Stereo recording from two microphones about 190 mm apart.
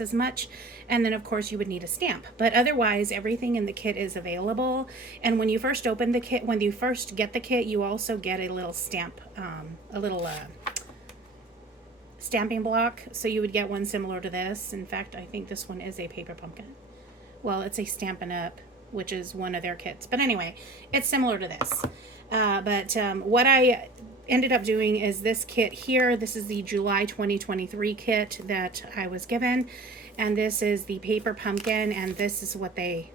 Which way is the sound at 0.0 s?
55° right (ahead or behind).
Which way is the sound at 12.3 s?
50° right (ahead or behind).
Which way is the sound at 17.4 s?
50° right (ahead or behind).